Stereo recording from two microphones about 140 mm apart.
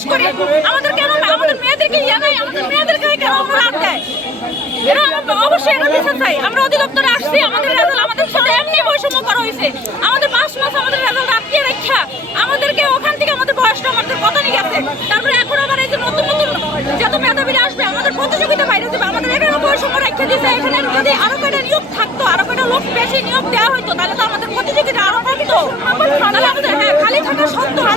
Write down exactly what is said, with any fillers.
আমাদের কেন আমাদের মেয়েদেরকে জানাই আমাদের মেয়েদেরকে কেন আমরা রাত দেয় এরা অবশ্যই এটা বিচার চাই। আমরা অধিদপ্তরে আসছি, আমাদের রেজাল্ট আমাদের সাথে এমনি বৈষম্য করা হয়েছে। আমাদের পাঁচ মাস আমাদের রেজাল্ট আটকিয়ে রেখা আমাদেরকে ওখান থেকে আমাদের বয়সটা আমাদের কত নিয়ে গেছে। তারপরে এখন আবার এই যে নতুন নতুন যত মেধাবীরা আসবে আমাদের প্রতিযোগিতা বাইরে যাবে, আমাদের এখানে বৈষম্য রেখে দিয়েছে। এখানে যদি আরো কয়টা নিয়োগ থাকতো, আরো কয়টা লোক বেশি নিয়োগ দেওয়া হতো, তাহলে তো আমাদের প্রতিযোগিতা আরো কমতো। তাহলে আমাদের হ্যাঁ খালি থাকা সত্ত্বেও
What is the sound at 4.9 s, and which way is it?
Speech, 5° right (ahead or behind).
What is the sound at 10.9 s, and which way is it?
Music, 10° right (ahead or behind).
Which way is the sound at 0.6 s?
15° right (ahead or behind).